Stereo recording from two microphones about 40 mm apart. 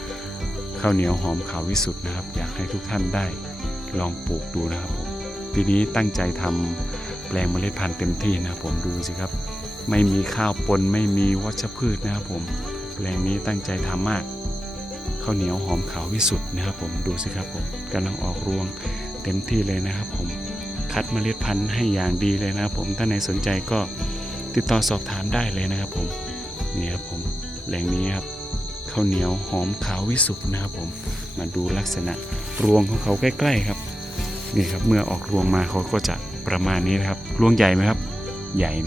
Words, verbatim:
ข้าวเหนียวหอมขาววิสุทธ์นะครับอยากให้ทุกท่านได้ลองปลูกดูนะครับผมปีนี้ตั้งใจทำแปลงเมล็ดพันธุ์เต็มที่นะครับผมดูสิครับไม่มีข้าวปนไม่มีวัชพืชนะครับผมแปลงนี้ตั้งใจทำมากข้าวเหนียวหอมขาววิสุทธ์นะครับผมดูสิครับผมกำลังออกรวงเต็มที่เลยนะครับผมคัดเมล็ดพันธุ์ให้อย่างดีเลยนะครับผมถ้าไหนสนใจก็ติดต่อสอบถามได้เลยนะครับผมนี่ครับผมแปลงนี้ครับข้าวเหนียวหอมขาววิสุทธ์นะครับผมมาดูลักษณะรวงของเขาใกล้ๆครับนี่ครับเมื่อออกรวงมาเขาก็จะประมาณนี้นะครับรวงใหญ่ไหมครับใหญ่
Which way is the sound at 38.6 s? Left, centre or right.
Right.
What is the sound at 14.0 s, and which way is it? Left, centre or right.
Speech, left.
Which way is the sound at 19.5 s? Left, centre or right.
Centre.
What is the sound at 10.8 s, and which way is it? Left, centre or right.
Speech, left.